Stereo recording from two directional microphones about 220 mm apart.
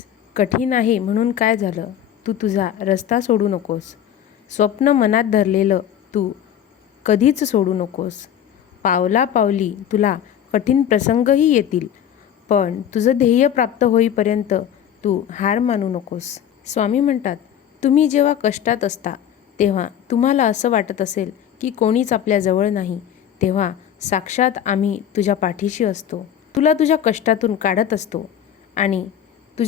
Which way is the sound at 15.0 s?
35° left (ahead or behind).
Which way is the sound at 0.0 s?
35° left (ahead or behind).